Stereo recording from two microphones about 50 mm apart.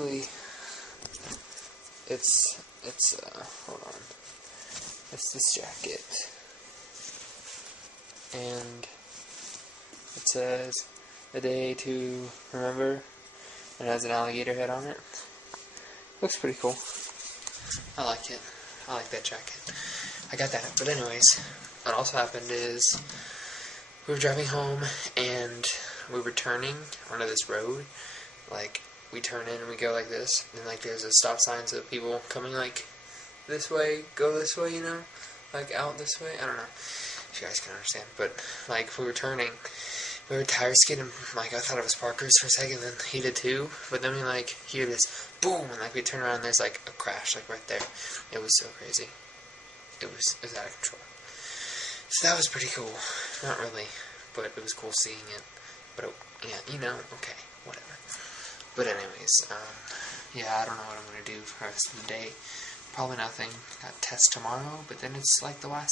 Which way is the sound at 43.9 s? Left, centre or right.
Centre.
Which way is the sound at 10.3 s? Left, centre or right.
Centre.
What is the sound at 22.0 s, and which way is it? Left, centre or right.
Speech, left.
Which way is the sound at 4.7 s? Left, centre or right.
Centre.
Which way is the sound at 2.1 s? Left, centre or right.
Centre.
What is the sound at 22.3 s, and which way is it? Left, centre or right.
Speech, centre.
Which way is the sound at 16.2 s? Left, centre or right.
Left.